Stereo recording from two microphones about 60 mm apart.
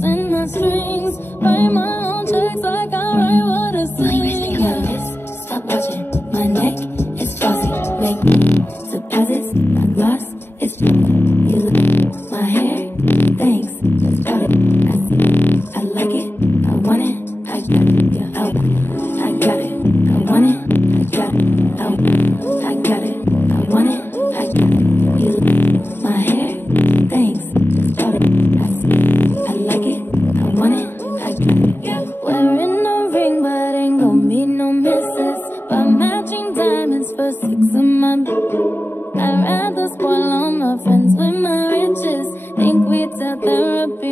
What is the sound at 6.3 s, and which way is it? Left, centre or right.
Music, left.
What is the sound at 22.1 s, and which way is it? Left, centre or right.
Music, left.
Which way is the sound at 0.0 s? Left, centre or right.
Left.